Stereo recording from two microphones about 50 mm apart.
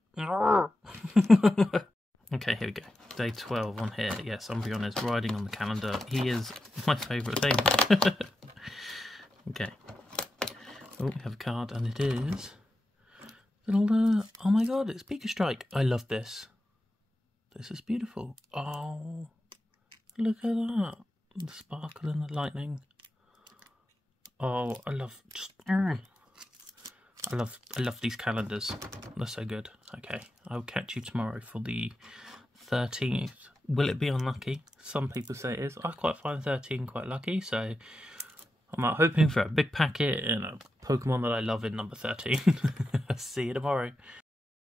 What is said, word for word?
Okay, here we go. Day twelve on here. Yes, Umbreon is riding on the calendar. He is my favourite thing. Okay. Oh, we have a card, and it is little. Uh, oh my god, it's Pika Strike. I love this. This is beautiful. Oh, look at that. The sparkle and the lightning. Oh, I love just. Uh, I love I love these calendars. They're so good. Okay, I'll catch you tomorrow for the thirteenth. Will it be unlucky? Some people say it is. I quite find thirteen quite lucky, so I'm out hoping for a big packet and a Pokemon that I love in number thirteen. See you tomorrow.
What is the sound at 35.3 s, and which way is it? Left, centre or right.
Speech, right.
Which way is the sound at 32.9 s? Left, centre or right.
Centre.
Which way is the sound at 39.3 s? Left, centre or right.
Centre.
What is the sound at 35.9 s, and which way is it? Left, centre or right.
Speech, right.